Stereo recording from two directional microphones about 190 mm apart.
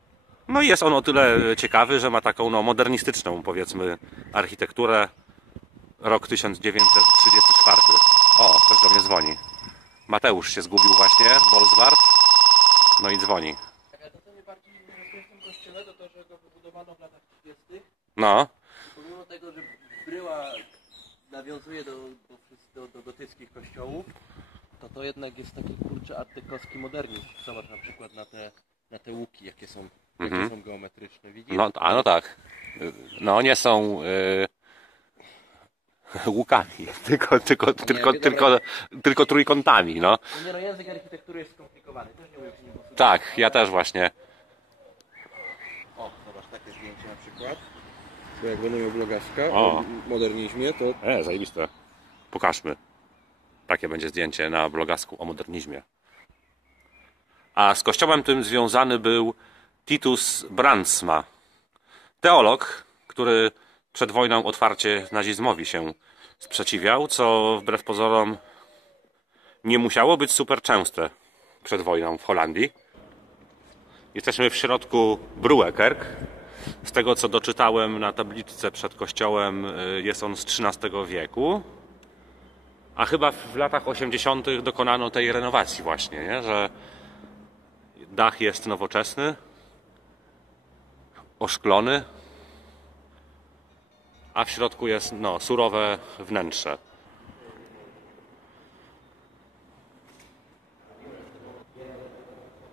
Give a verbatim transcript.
No i jest on o tyle ciekawy, że ma taką no, modernistyczną, powiedzmy, architekturę. Rok tysiąc dziewięćset trzydziesty czwarty. O, ktoś do mnie dzwoni. Mateusz się zgubił właśnie, Bolzwart. No i dzwoni. To, co mnie bardziej interesuje w tym kościele, to to, że go wybudowano w latach trzydziestych. No. Pomimo tego, że bryła nawiązuje do, do, do gotyckich kościołów, to to jednak jest taki kurczę artykowski modernizm. Zobacz na przykład na te, na te łuki, jakie są, jakie mhm. są geometryczne, widzisz? No, a no tak. No nie są yy, łukami, tylko, tylko, nie, tylko, tylko, tylko trójkątami. No. Nie no, język architektury jest skomplikowany. Też nie umiem, czy nie było. Tak, ja też właśnie. O, zobacz takie zdjęcie na przykład. Bo jak będę miał blogażka o. o modernizmie, to... E, zajebiste. Pokażmy. Takie będzie zdjęcie na blogasku o modernizmie. A z kościołem tym związany był Titus Brandsma. Teolog, który przed wojną otwarcie nazizmowi się sprzeciwiał, co wbrew pozorom nie musiało być super częste przed wojną w Holandii. Jesteśmy w środku Broekerk. Z tego co doczytałem na tabliczce przed kościołem, jest on z trzynastego wieku. A chyba w latach osiemdziesiątych dokonano tej renowacji właśnie, nie? Że dach jest nowoczesny, oszklony, a w środku jest no, surowe wnętrze.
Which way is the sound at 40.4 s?
25° left (ahead or behind).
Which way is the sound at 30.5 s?
50° left (ahead or behind).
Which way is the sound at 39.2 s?
10° left (ahead or behind).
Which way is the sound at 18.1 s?
10° right (ahead or behind).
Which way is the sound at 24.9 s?
30° left (ahead or behind).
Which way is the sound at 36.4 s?
10° left (ahead or behind).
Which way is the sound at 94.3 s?
5° right (ahead or behind).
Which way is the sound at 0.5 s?
5° right (ahead or behind).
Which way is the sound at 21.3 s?
10° left (ahead or behind).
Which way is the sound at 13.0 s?
5° right (ahead or behind).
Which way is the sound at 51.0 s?
30° right (ahead or behind).